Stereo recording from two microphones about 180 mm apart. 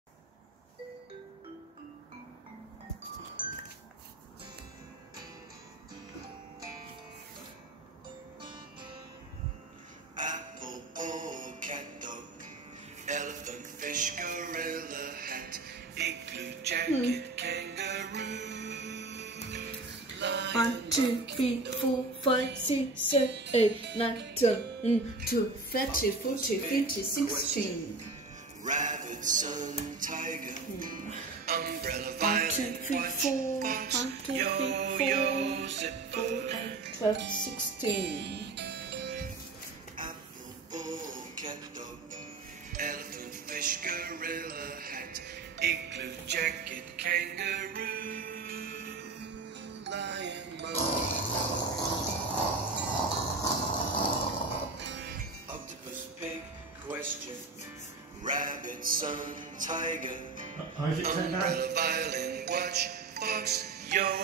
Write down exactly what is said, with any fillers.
Apple, ball, cat, dog, elephant, fish, gorilla, hat, igloo, jacket, kangaroo. One, two, three, four, five, six, seven, eight, nine, ten, twelve, thirteen, fourteen, fifteen, sixteen. Rabbit, sun, tiger, umbrella, violet, watch, box, yo-yo, zippo, twelve, sixteen. Apple, bull, cat, dog, elephant, fish, gorilla, hat, igloo, jacket, kangaroo, lion, monkey, octopus, pig, question, rabbit, sun, tiger, umbrella, violin, watch, box, yo.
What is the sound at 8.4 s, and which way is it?
Music, 25° right (ahead or behind).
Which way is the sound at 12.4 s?
45° right (ahead or behind).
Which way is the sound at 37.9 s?
70° right (ahead or behind).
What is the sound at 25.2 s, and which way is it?
Speech, 55° left (ahead or behind).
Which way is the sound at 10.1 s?
45° right (ahead or behind).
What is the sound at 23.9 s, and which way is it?
Music, 35° left (ahead or behind).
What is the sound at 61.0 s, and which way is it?
Music, 60° right (ahead or behind).